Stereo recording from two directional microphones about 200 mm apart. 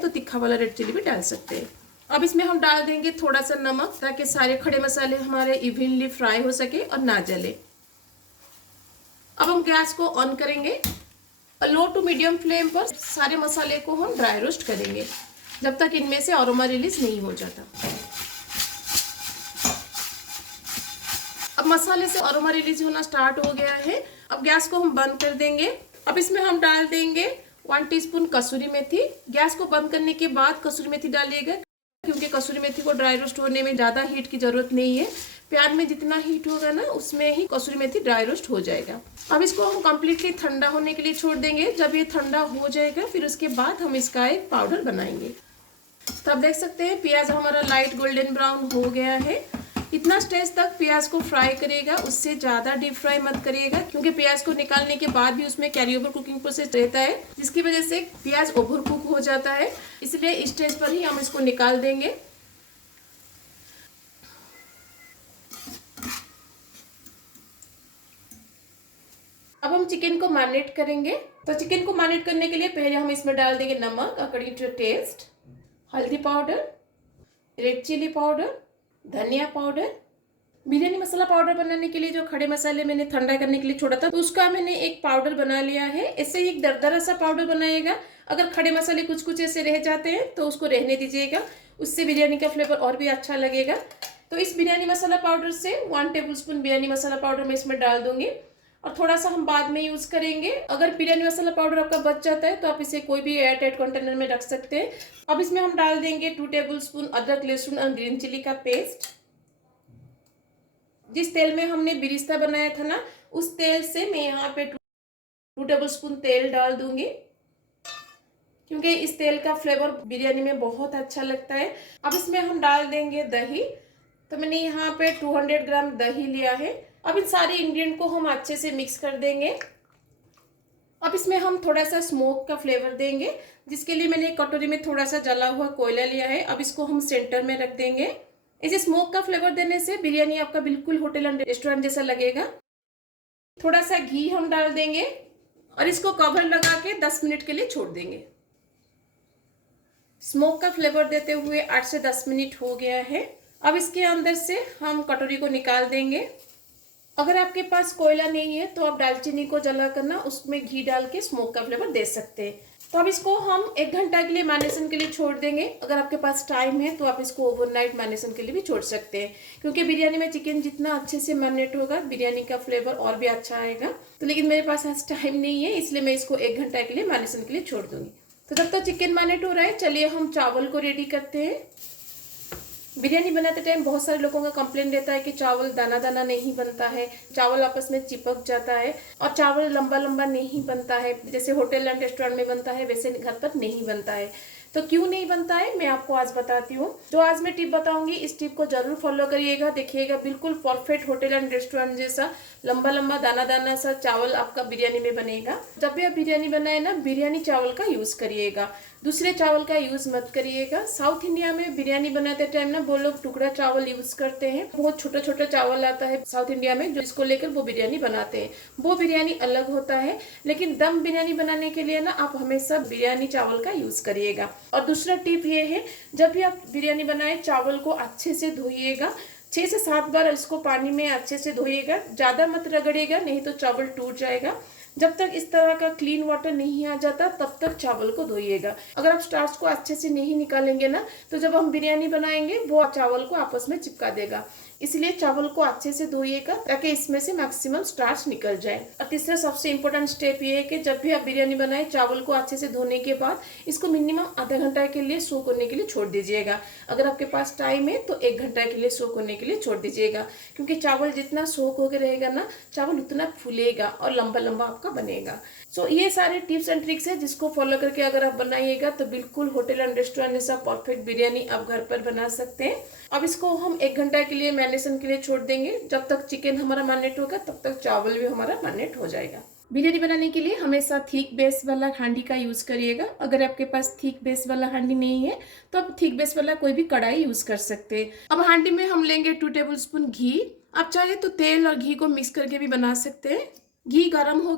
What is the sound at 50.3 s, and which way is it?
A woman's voice, 55° left (ahead or behind).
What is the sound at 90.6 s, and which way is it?
A woman's voice, 50° right (ahead or behind).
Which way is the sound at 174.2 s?
45° right (ahead or behind).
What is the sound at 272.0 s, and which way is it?
A woman's voice, 45° right (ahead or behind).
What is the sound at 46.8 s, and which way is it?
A woman's voice, 55° left (ahead or behind).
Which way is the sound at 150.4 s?
50° right (ahead or behind).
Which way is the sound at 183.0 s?
45° right (ahead or behind).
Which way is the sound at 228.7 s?
45° right (ahead or behind).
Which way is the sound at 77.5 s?
50° right (ahead or behind).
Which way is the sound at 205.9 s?
45° right (ahead or behind).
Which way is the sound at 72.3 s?
45° right (ahead or behind).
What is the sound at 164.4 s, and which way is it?
A woman's voice, 45° right (ahead or behind).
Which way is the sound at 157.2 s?
40° right (ahead or behind).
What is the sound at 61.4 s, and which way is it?
A woman's voice, 55° left (ahead or behind).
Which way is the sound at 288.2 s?
60° left (ahead or behind).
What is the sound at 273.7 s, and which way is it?
A woman's voice, 45° right (ahead or behind).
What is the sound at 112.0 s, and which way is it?
A woman's voice, 50° right (ahead or behind).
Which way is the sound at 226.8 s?
40° right (ahead or behind).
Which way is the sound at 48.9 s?
55° left (ahead or behind).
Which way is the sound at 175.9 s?
45° right (ahead or behind).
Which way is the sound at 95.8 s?
45° right (ahead or behind).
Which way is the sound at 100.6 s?
50° right (ahead or behind).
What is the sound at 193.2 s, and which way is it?
A woman's voice, 45° right (ahead or behind).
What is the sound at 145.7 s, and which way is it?
A woman's voice, 55° right (ahead or behind).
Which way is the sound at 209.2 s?
45° right (ahead or behind).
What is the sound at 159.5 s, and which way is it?
A woman's voice, 45° right (ahead or behind).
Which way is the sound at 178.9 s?
50° right (ahead or behind).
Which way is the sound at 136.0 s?
50° right (ahead or behind).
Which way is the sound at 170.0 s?
45° right (ahead or behind).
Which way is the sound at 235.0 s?
40° right (ahead or behind).